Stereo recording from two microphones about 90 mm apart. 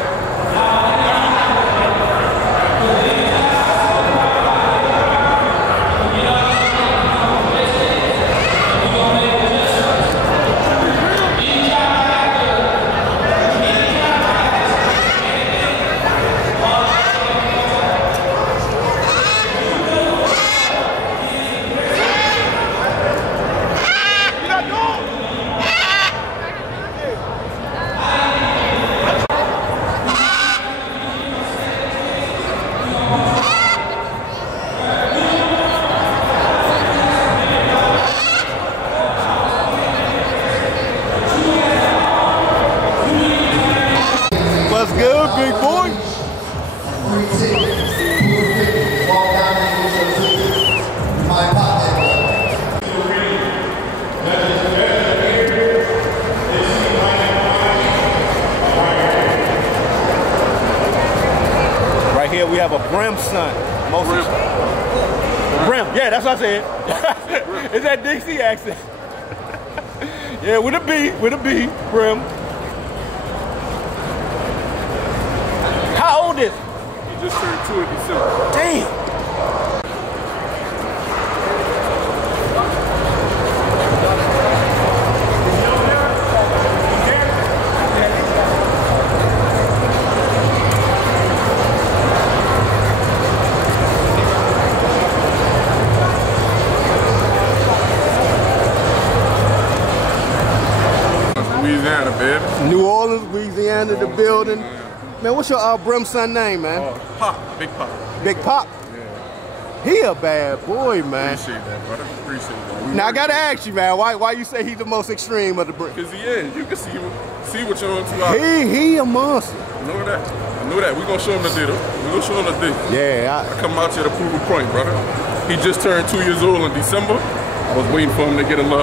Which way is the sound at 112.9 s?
20° right (ahead or behind).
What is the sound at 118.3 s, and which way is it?
Speech, 25° right (ahead or behind).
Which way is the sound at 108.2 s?
30° right (ahead or behind).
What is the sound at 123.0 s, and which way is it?
Speech, 30° right (ahead or behind).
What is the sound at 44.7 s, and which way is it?
Speech, centre (ahead or behind).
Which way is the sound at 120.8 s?
Centre (ahead or behind).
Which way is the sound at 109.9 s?
25° right (ahead or behind).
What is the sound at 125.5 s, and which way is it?
Speech, 5° left (ahead or behind).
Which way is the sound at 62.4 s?
20° left (ahead or behind).